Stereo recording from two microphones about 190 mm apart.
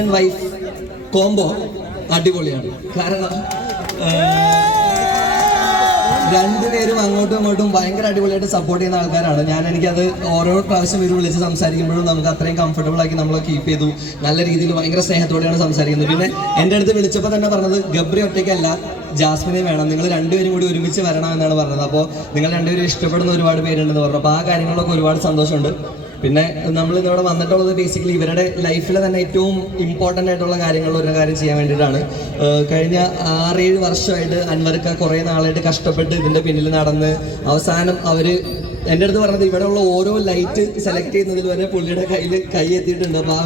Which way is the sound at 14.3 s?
55° left (ahead or behind).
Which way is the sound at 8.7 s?
30° left (ahead or behind).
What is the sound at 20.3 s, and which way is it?
A man's voice, 55° left (ahead or behind).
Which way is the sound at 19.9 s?
30° left (ahead or behind).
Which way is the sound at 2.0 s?
55° left (ahead or behind).